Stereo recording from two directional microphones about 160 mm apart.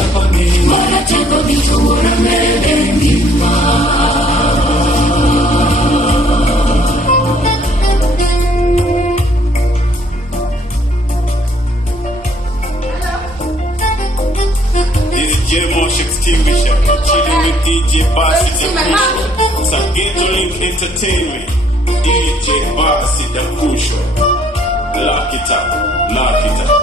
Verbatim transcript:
D J Mosh Extinguisher, chilling with D J Bass with the push. Sageto Link Entertainment, D J Bass with the push. Lock it up, lock it up.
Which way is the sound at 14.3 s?
50° left (ahead or behind).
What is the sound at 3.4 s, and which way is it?
Mantra, 45° left (ahead or behind).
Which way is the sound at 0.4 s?
45° left (ahead or behind).